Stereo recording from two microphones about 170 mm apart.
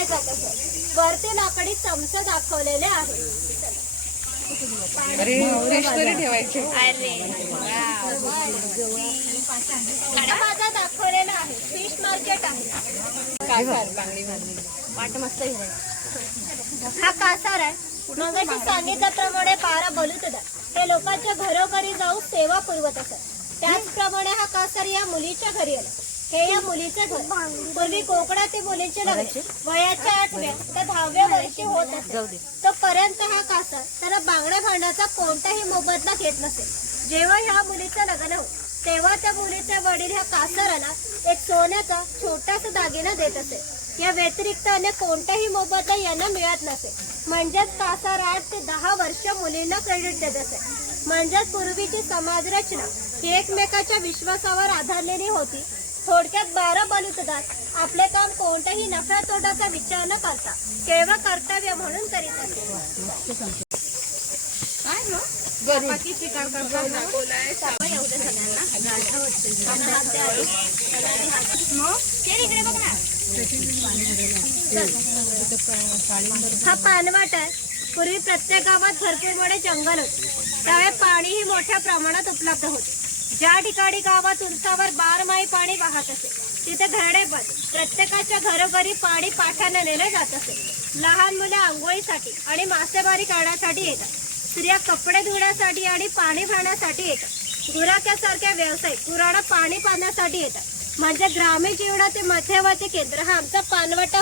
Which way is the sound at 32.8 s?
50° left (ahead or behind).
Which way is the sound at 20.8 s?
35° left (ahead or behind).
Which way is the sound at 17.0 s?
5° left (ahead or behind).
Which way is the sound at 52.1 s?
50° left (ahead or behind).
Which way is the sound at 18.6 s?
25° left (ahead or behind).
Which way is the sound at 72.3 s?
25° left (ahead or behind).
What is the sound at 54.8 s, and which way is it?
Speech, 20° left (ahead or behind).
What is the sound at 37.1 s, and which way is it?
Speech, 55° left (ahead or behind).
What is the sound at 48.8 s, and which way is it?
Speech, 20° left (ahead or behind).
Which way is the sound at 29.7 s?
45° left (ahead or behind).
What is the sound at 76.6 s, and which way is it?
Speech, 50° left (ahead or behind).